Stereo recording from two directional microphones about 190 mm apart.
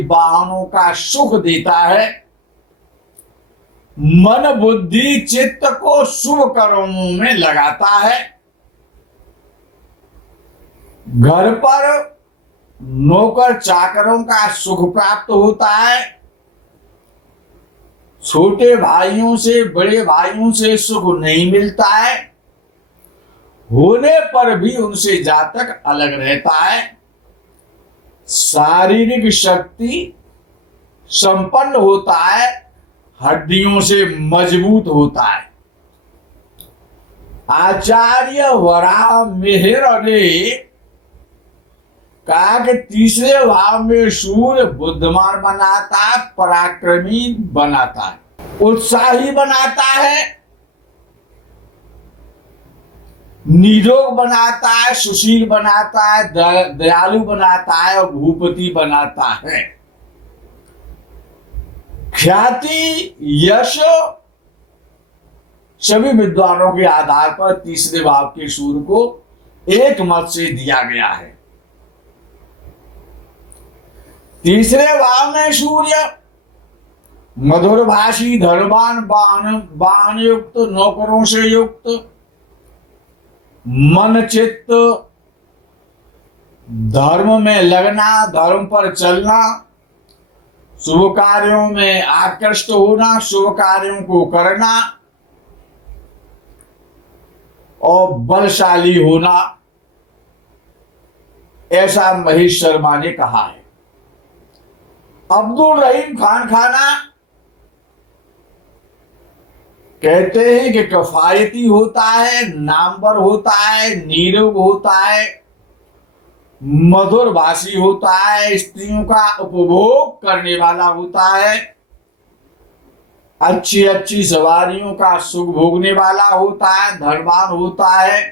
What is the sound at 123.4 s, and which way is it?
Speech, 40° left (ahead or behind).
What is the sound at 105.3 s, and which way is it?
A man's voice, 45° left (ahead or behind).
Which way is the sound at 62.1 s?
40° left (ahead or behind).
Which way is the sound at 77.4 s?
40° left (ahead or behind).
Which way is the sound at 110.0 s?
40° left (ahead or behind).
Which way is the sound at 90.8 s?
40° left (ahead or behind).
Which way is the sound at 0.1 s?
40° left (ahead or behind).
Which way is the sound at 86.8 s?
40° left (ahead or behind).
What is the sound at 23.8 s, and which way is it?
A man's voice, 40° left (ahead or behind).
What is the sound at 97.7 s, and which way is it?
A man's voice, 40° left (ahead or behind).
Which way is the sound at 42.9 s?
40° left (ahead or behind).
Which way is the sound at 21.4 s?
40° left (ahead or behind).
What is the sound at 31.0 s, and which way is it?
A man's voice, 40° left (ahead or behind).